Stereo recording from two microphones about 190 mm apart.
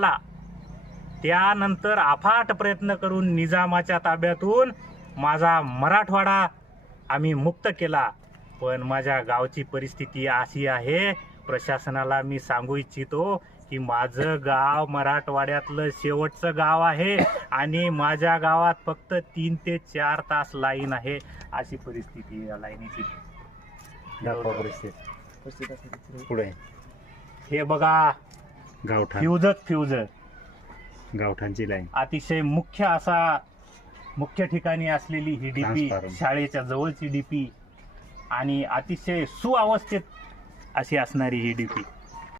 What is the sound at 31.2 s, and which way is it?
Speech, 65° left (ahead or behind).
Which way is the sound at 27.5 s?
10° right (ahead or behind).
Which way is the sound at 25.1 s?
35° right (ahead or behind).